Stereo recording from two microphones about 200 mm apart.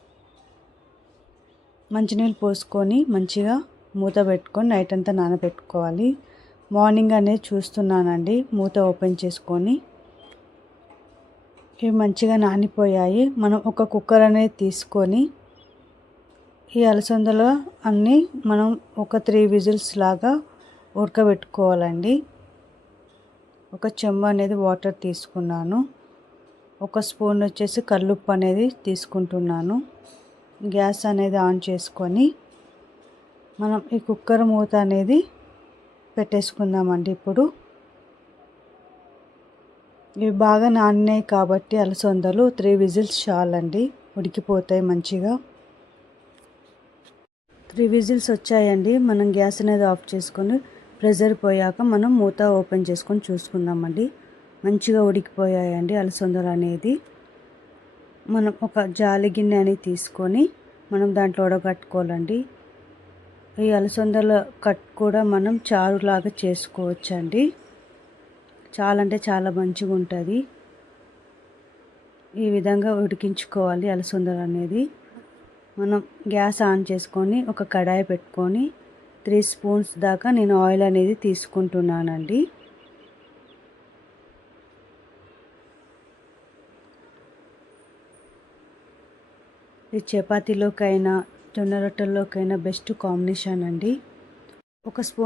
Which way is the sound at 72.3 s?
5° left (ahead or behind).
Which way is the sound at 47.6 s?
20° left (ahead or behind).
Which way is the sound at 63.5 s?
10° left (ahead or behind).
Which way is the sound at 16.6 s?
Centre (ahead or behind).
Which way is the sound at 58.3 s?
5° left (ahead or behind).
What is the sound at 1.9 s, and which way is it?
A woman's voice, centre (ahead or behind).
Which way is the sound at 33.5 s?
Centre (ahead or behind).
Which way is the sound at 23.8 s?
Centre (ahead or behind).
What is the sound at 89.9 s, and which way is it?
A woman's voice, 10° left (ahead or behind).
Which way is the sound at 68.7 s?
10° left (ahead or behind).